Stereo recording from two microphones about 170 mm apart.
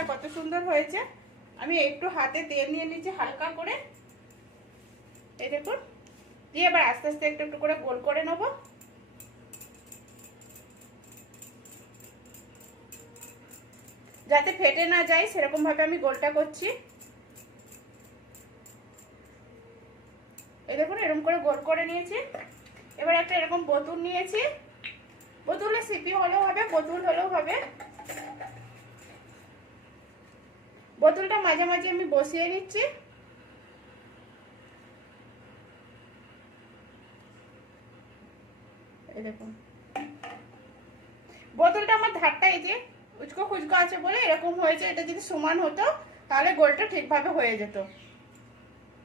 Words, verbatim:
কত সুন্দর হয়েছে। আমি একটু হাতে তেল নিয়ে নিচ্ছি হালকা করে, এই দেখুন, দিয়ে এবার আস্তে আস্তে একটু একটু করে গোল করে নেবো। যাতে ফেটে না যায় সেরকম ভাবে আমি গোলটা করছি। এই দেখুন এরকম করে গোল করে নিয়েছি। এবার একটা এরকম বোতল নিয়েছি, বোতলে সিপি হলেও হবে, বোতল হলেও হবে। বোতলটা মাঝে মাঝে আমি বসিয়ে নিচ্ছি। এই দেখুন বোতলটা আমার ধারটা এই যে উচকো খুচকো আছে বলে এরকম হয়েছে। এটা যদি সমান হতো তাহলে গোলটা ঠিকভাবে হয়ে যেত।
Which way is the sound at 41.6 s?
15° right (ahead or behind).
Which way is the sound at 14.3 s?
25° right (ahead or behind).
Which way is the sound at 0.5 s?
20° right (ahead or behind).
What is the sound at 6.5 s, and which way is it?
A woman's voice, 25° right (ahead or behind).